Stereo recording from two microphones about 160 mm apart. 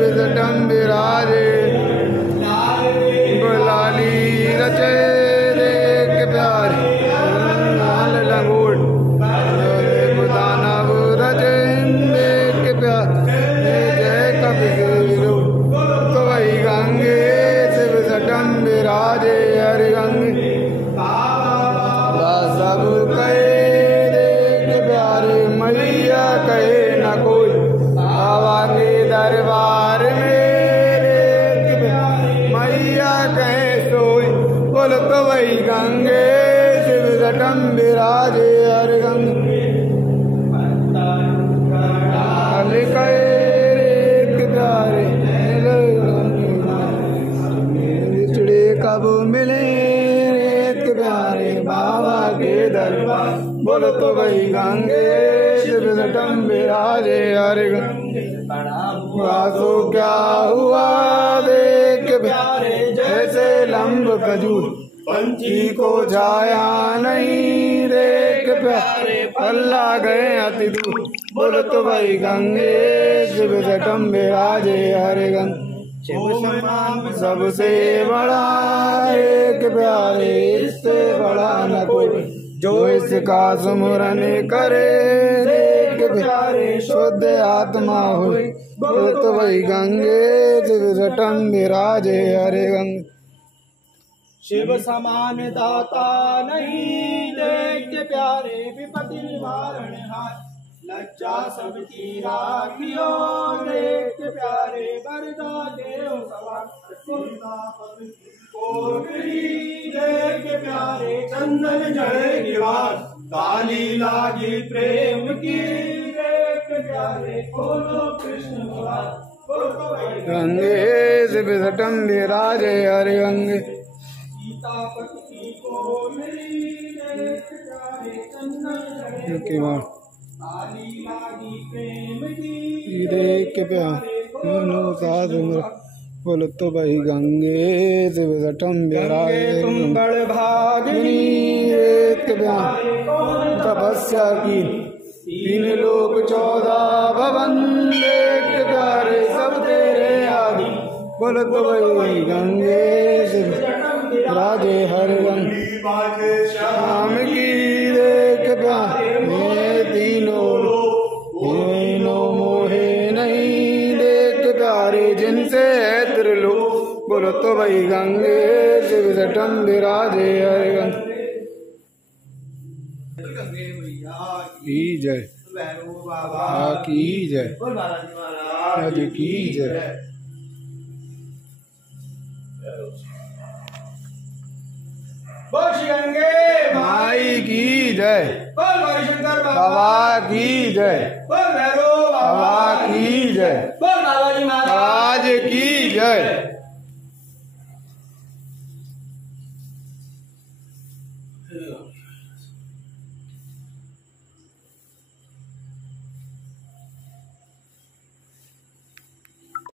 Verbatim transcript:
जटं विराजे बलाली रचे देख प्यारे लाल लंगोट दानव रचे देख प्यारे जय कपिलो कवि गंगे शिव जटं विराजे हरि गंगे सब कहे देख प्यारे मैया कहे न कोई बाबा के दरबार में मैया कहे सोई बोल कवि गंगे शिव जटं विराजे हरि गंगे कहे देख प्यारे चिड़े कब मिले देख प्यारे बाबा के दरबार बोल तो वही गंगे शिव जटं विराजे हरि गंगे सो क्या हुआ देख प्यारे जैसे लंब खजूर पंछी को छाया नहीं देख प्यारे पल्ला गए अति दूर बोल तो वही गंगे शिव जटं विराजे हरि गंगे सबसे बड़ा एक प्यारे इससे बड़ा न कोई जो इसका सुमरन करे देख प्यारे शुद्ध आत्मा हुई बोल तो वही गंगे शिव जटं विराजे हरि गंगे शिव समान दाता नहीं देख प्यारे विपत्ति निवारण हार लज्जा सबकी राखियो देख प्यारे बरदा देव सवार देख प्यारे चंदन जय निवास काली लागी प्रेम की देख प्यारे बोलो कृष्ण गंगे शिव जटं विराजे हरि गंगे सीतापति को मिली देख प्यारे चंदन जय काली लागी प्रेम की देख प्यारे बोलो साधु बोल तो भाई गंगे शिव जटं विराजे तुम बड़ भागिनी देख प्यारे तपस्या की तीन लोक चौदह भवन देख प्यारे सब तेरे आदि बोल तो भाई गंगे शिव विराजे हरि गंगे श्याम की देख प्यारे तीनों तीनों मोहे नहीं देख प्यारे जिनसे है त्रिलोक बोलो तो भाई गंगे शिव जटं विराजे हरि गंगे की जय बाबा की जय महाराज की जय। बोल गंगे माई की जय बोल शंकर बाबा की जय बोल भैरव बाबा की जय बोल बालाजी महाराज की जय।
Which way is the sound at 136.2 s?
45° right (ahead or behind).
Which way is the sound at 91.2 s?
5° right (ahead or behind).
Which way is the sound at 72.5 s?
50° right (ahead or behind).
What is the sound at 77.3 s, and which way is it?
Mantra, 10° right (ahead or behind).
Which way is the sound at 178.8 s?
15° left (ahead or behind).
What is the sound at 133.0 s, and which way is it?
Speech, 35° right (ahead or behind).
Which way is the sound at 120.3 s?
Centre (ahead or behind).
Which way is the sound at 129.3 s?
20° right (ahead or behind).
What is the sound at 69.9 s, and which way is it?
Speech, 10° right (ahead or behind).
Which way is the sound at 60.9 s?
10° right (ahead or behind).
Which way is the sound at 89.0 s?
40° right (ahead or behind).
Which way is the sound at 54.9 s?
10° left (ahead or behind).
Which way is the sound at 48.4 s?
30° right (ahead or behind).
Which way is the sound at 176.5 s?
Centre (ahead or behind).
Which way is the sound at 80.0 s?
35° right (ahead or behind).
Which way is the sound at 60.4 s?
30° right (ahead or behind).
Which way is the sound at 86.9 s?
25° right (ahead or behind).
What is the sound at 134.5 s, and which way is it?
Mantra, 55° right (ahead or behind).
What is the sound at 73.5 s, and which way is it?
Mantra, 10° right (ahead or behind).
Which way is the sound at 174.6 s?
10° right (ahead or behind).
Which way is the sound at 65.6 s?
15° right (ahead or behind).